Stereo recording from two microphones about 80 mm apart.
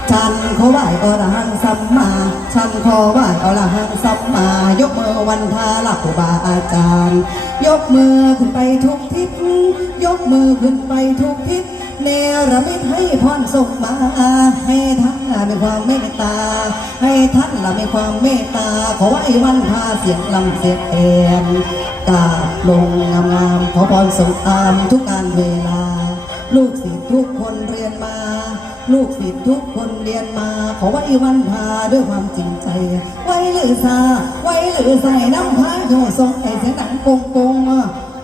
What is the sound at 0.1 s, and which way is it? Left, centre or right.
Music, left.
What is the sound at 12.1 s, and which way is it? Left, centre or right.
Music, left.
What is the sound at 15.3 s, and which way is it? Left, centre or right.
Music, left.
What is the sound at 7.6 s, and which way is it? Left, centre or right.
Music, left.